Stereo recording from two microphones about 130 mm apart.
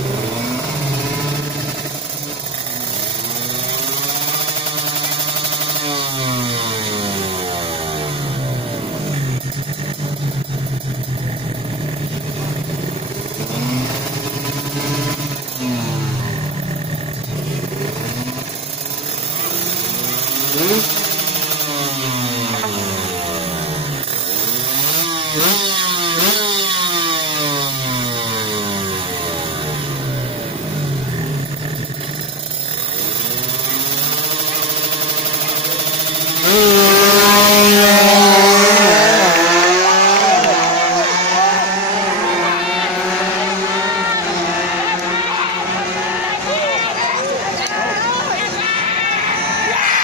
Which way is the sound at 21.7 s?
50° right (ahead or behind).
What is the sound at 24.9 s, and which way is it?
Chainsaw, 40° right (ahead or behind).